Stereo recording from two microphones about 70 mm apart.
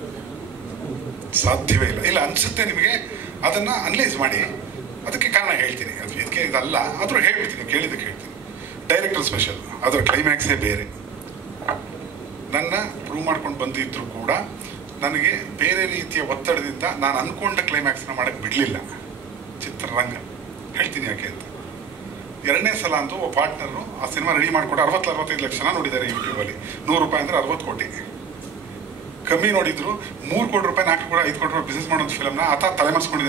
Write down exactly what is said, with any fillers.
ಸಾಧ್ಯವೇ ಇಲ್ಲ. ಇಲ್ಲ ಅನಿಸುತ್ತೆ ನಿಮಗೆ, ಅದನ್ನು ಅನಲೈಸ್ ಮಾಡಿ ಅದಕ್ಕೆ ಕಾರಣ ಹೇಳ್ತೀನಿ. ಅದು ಇದಕ್ಕೆ ಇದಲ್ಲ ಆದರೂ ಹೇಳ್ಬಿಡ್ತೀನಿ, ಕೇಳಿದ್ದಕ್ಕೆ ಹೇಳ್ತೀನಿ. ಡೈರೆಕ್ಟರ್ ಸ್ಪೆಷಲ್, ಅದರ ಕ್ಲೈಮ್ಯಾಕ್ಸೇ ಬೇರೆ. ನನ್ನ ಪ್ರೂವ್ ಮಾಡ್ಕೊಂಡು ಬಂದಿದ್ರು ಕೂಡ ನನಗೆ ಬೇರೆ ರೀತಿಯ ಒತ್ತಡದಿಂದ ನಾನು ಅಂದ್ಕೊಂಡ ಕ್ಲೈಮ್ಯಾಕ್ಸ್ನ ಮಾಡೋಕ್ಕೆ ಬಿಡಲಿಲ್ಲ ಚಿತ್ರರಂಗ. ಹೇಳ್ತೀನಿ ಯಾಕೆ ಅಂತ. ಎರಡನೇ ಸಲ ಅಂತೂ ಒಬ್ಬ ಪಾರ್ಟ್ನರು ಆ ಸಿನಿಮಾ ರೆಡಿ ಮಾಡಿಕೊಟ್ಟು ಅರವತ್ತು ಅರವತ್ತೈದು ಲಕ್ಷ ಜನ ನೋಡಿದ್ದಾರೆ ಯೂಟ್ಯೂಬಲ್ಲಿ. ನೂರು ರೂಪಾಯಿ ಅಂದರೆ ಅರವತ್ತು ಕೋಟಿ. ಕಮ್ಮಿ ನೋಡಿದ್ರು ಮೂರು ಕೋಟಿ ರೂಪಾಯಿ ನಾಲ್ಕು ಕೋಟಿ ಐದು ಕೋಟಿ ರೂಪಾಯಿ ಬಿಸ್ನೆಸ್ ಮಾಡೋದು ಫಿಲಮ್ನ ಆತ ತಲೆಮರೆಸ್ಕೊಂಡಿದ್ದಾರೆ.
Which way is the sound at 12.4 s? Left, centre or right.
Right.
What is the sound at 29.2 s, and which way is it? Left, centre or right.
A man's voice, right.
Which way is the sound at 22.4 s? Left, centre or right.
Right.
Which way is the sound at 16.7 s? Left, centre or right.
Right.